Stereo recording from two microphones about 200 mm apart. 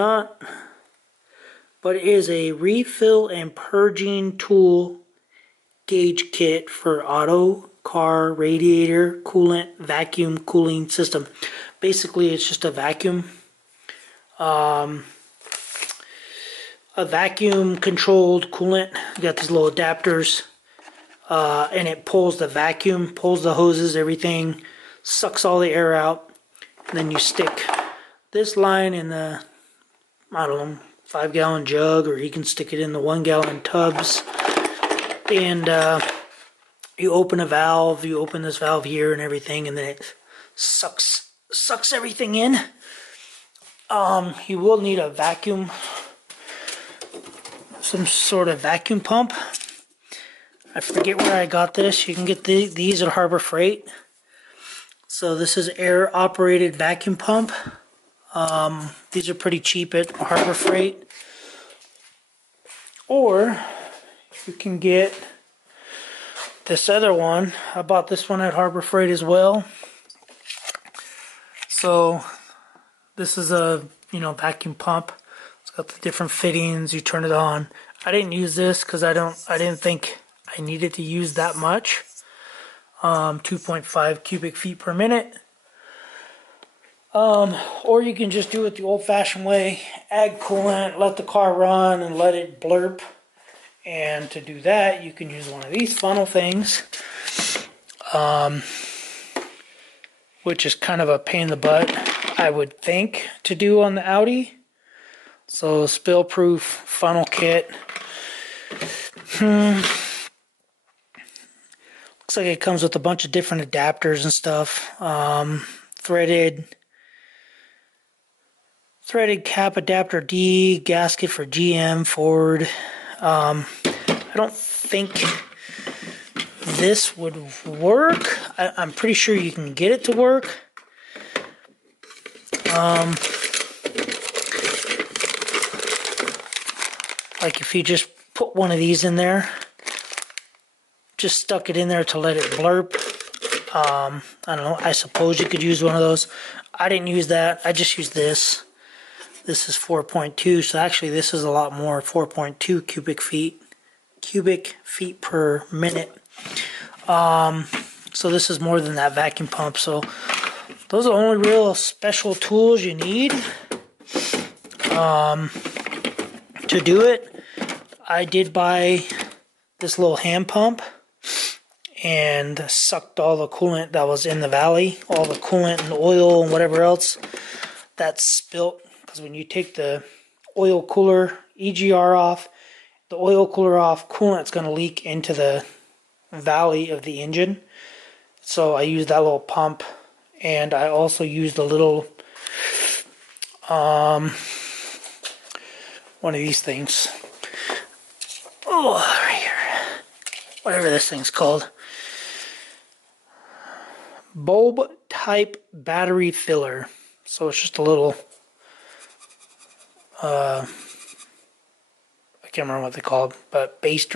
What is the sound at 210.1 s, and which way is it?
Speech, 5° left (ahead or behind).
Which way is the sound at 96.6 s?
5° left (ahead or behind).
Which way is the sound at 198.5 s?
5° left (ahead or behind).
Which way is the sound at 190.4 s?
5° left (ahead or behind).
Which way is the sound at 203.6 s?
5° left (ahead or behind).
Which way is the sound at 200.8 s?
5° left (ahead or behind).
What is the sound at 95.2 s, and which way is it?
Speech, centre (ahead or behind).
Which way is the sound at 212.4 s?
5° left (ahead or behind).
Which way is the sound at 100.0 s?
Centre (ahead or behind).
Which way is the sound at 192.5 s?
5° left (ahead or behind).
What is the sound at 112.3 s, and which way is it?
Speech, 5° left (ahead or behind).